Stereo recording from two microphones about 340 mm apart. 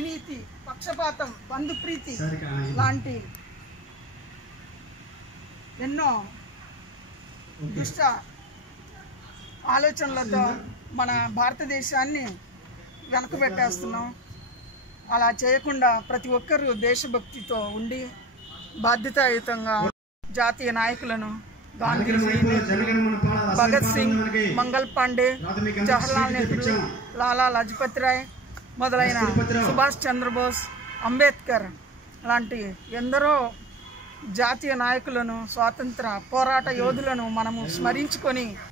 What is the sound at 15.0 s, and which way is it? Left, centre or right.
Speech, left.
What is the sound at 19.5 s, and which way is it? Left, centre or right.
A woman's voice, centre.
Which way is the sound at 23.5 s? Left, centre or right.
Centre.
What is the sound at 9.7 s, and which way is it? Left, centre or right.
Speech, left.